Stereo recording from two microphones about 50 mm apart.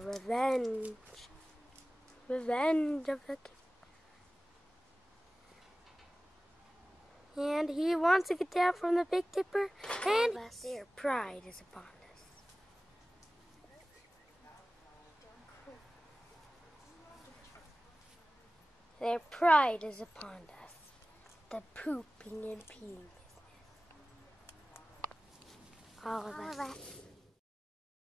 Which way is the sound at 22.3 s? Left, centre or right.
Left.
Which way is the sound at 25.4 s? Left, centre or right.
Centre.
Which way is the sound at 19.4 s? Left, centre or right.
Left.